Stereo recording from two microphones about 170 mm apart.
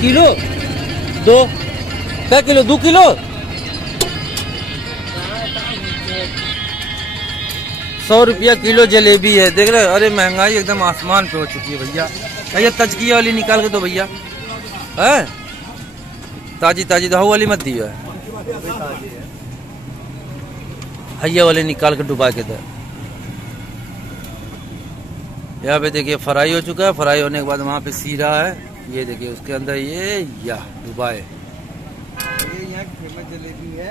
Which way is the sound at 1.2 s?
50° left (ahead or behind).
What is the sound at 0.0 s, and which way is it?
Speech, 65° left (ahead or behind).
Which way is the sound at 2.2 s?
30° left (ahead or behind).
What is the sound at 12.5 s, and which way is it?
A man's voice, 5° right (ahead or behind).